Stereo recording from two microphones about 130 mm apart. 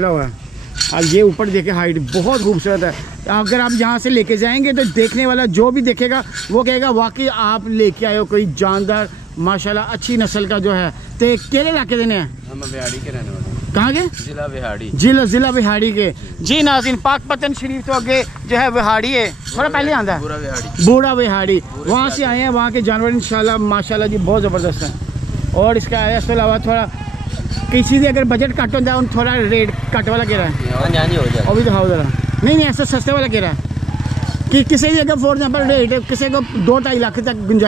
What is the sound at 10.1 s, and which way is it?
Speech, 20° left (ahead or behind).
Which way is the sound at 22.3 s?
25° left (ahead or behind).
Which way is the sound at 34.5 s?
20° right (ahead or behind).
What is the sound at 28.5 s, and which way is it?
Speech, 20° left (ahead or behind).